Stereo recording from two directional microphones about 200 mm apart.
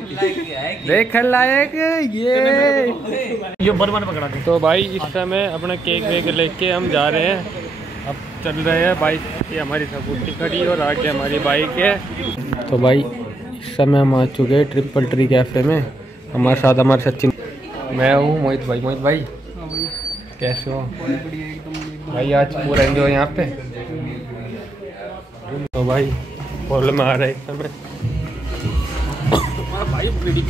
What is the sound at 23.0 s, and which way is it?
Speech, centre (ahead or behind).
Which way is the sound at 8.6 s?
10° left (ahead or behind).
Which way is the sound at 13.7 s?
25° left (ahead or behind).